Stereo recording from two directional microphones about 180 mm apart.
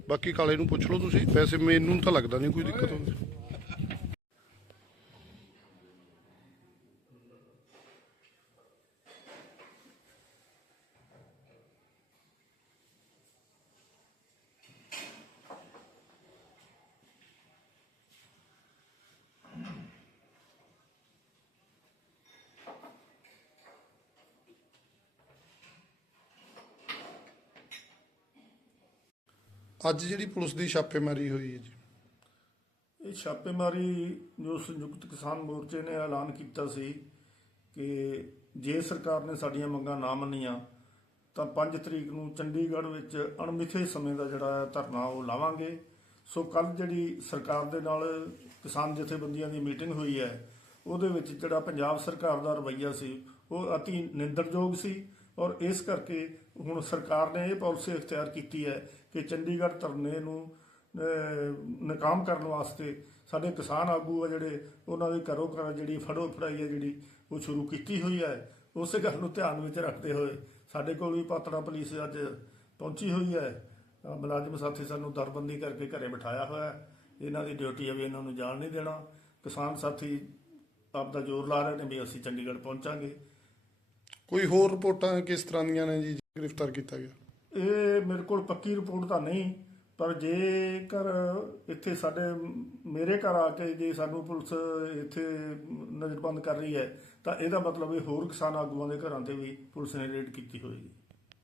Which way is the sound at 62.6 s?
30° left (ahead or behind).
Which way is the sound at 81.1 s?
25° left (ahead or behind).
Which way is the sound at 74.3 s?
30° left (ahead or behind).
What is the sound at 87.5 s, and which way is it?
A man's voice, 30° left (ahead or behind).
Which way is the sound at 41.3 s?
30° left (ahead or behind).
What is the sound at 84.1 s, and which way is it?
Speech, centre (ahead or behind).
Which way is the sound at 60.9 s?
30° left (ahead or behind).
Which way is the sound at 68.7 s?
30° left (ahead or behind).